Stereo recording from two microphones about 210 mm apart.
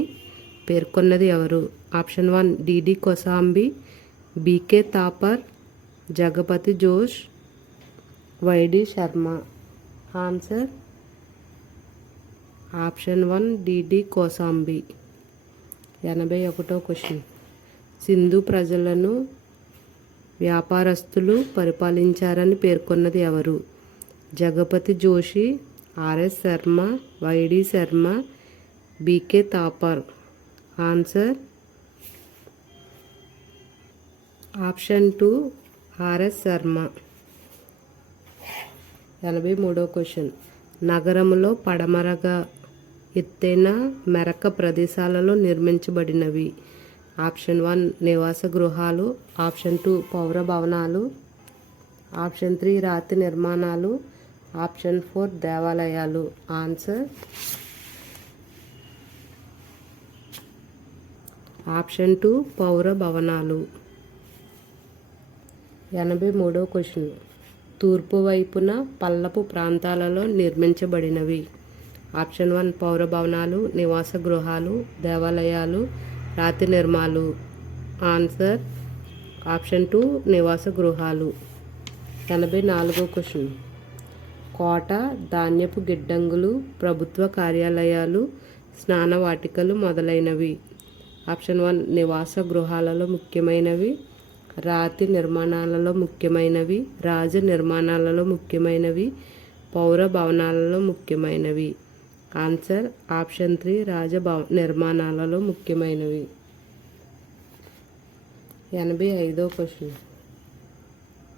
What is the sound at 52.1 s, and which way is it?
Speech, 20° right (ahead or behind).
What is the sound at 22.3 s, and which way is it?
Speech, 40° right (ahead or behind).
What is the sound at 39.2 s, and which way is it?
Speech, 25° right (ahead or behind).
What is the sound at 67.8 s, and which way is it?
Speech, 20° right (ahead or behind).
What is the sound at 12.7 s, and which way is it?
Speech, 35° right (ahead or behind).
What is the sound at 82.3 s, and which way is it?
Speech, 25° right (ahead or behind).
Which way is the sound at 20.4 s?
40° right (ahead or behind).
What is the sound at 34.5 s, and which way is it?
Speech, 35° right (ahead or behind).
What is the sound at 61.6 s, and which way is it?
Speech, 30° right (ahead or behind).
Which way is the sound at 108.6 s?
20° right (ahead or behind).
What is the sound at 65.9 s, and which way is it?
Speech, 20° right (ahead or behind).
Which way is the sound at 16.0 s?
25° right (ahead or behind).